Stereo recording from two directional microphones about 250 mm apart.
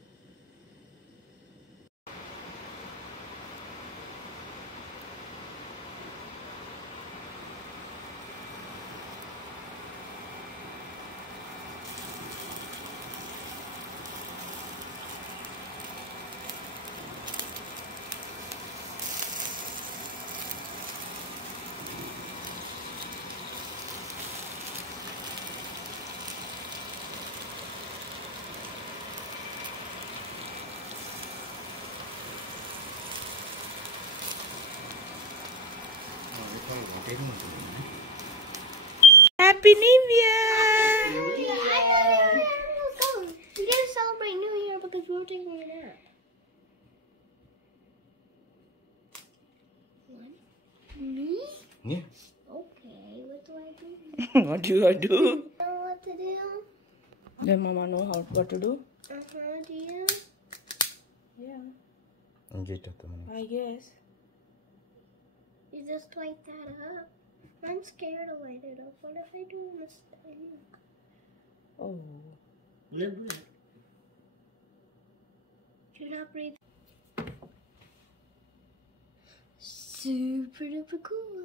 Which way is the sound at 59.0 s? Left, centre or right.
Right.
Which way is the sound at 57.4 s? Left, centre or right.
Left.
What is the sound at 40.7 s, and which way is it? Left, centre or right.
Child singing, centre.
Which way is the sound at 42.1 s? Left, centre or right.
Centre.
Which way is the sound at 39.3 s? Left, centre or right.
Centre.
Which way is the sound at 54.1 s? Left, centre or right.
Centre.